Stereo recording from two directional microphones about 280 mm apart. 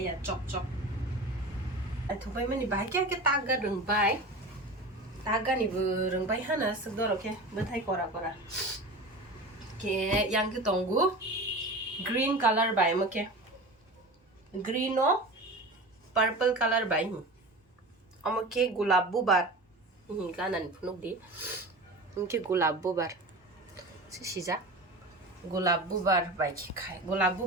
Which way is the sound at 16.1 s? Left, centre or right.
Centre.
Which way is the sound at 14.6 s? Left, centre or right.
Right.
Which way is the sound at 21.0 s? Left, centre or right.
Centre.